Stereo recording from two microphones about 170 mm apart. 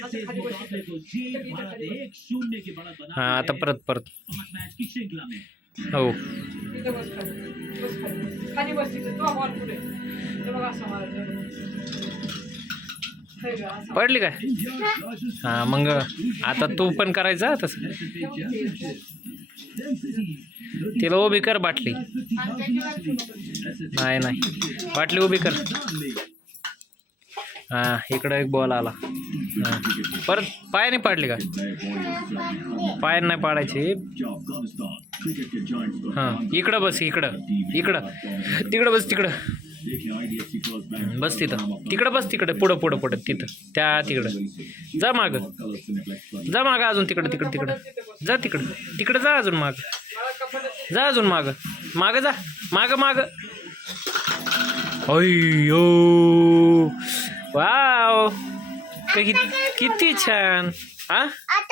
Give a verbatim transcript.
हा आता परत परत हो खाली पडली काय हा मग आता तू पण करायचा तसं तिला उभी कर बाटली नाही नाही बाटली उभी कर हा इकडं एक बॉल आला हा परत पाय नाही पाडली का पाय नाही पाडायची हा इकडं बस इकडं इकडं तिकडं बस तिकडं बस तिथं तिकडं बस तिकडं पुढं पुढं पुढं तिथं त्या तिकडं जा माग जा माग अजून तिकडं तिकडं तिकडं जा तिकडं तिकडं जा अजून माग जा अजून माग माग जा माग माग अय्यो वाव किती छान हा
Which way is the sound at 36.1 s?
15° right (ahead or behind).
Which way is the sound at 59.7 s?
20° right (ahead or behind).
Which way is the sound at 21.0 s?
10° right (ahead or behind).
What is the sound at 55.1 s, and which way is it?
Mantra, 20° right (ahead or behind).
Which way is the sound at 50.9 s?
15° right (ahead or behind).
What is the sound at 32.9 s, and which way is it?
Speech, 10° right (ahead or behind).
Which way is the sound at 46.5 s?
15° right (ahead or behind).